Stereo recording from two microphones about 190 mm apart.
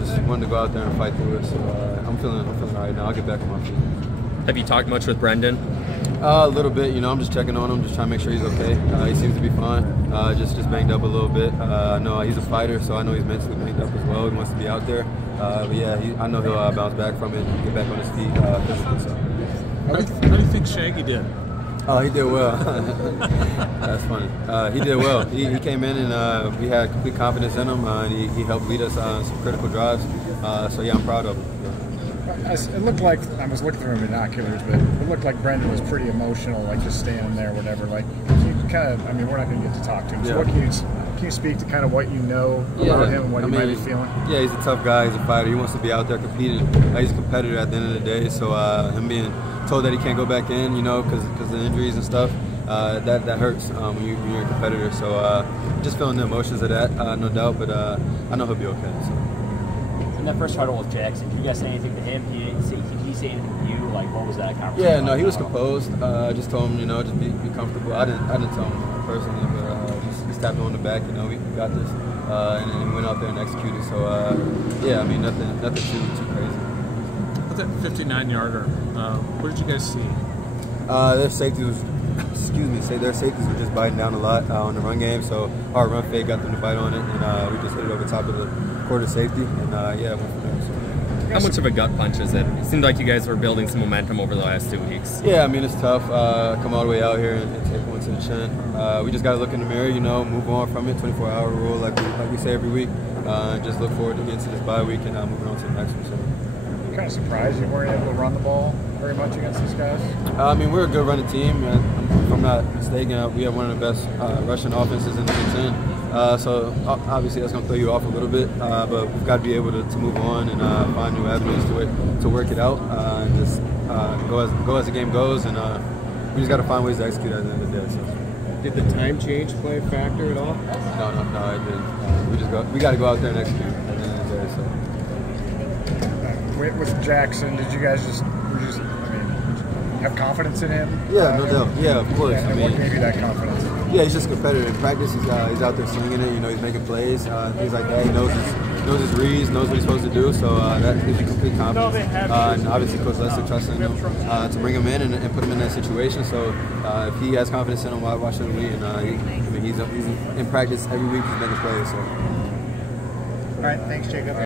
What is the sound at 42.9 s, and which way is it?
Speech, 70° right (ahead or behind).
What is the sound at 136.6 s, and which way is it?
Speech, 65° right (ahead or behind).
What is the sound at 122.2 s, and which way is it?
Speech, 10° right (ahead or behind).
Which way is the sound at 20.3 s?
20° right (ahead or behind).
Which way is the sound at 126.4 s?
5° right (ahead or behind).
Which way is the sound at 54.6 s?
5° right (ahead or behind).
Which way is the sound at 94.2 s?
65° left (ahead or behind).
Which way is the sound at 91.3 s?
65° left (ahead or behind).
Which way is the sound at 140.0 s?
70° right (ahead or behind).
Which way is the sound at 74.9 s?
5° right (ahead or behind).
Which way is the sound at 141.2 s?
15° right (ahead or behind).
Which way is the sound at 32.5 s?
65° right (ahead or behind).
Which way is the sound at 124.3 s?
5° right (ahead or behind).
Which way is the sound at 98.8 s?
5° right (ahead or behind).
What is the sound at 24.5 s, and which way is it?
Speech, 10° right (ahead or behind).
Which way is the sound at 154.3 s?
Centre (ahead or behind).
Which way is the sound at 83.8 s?
15° right (ahead or behind).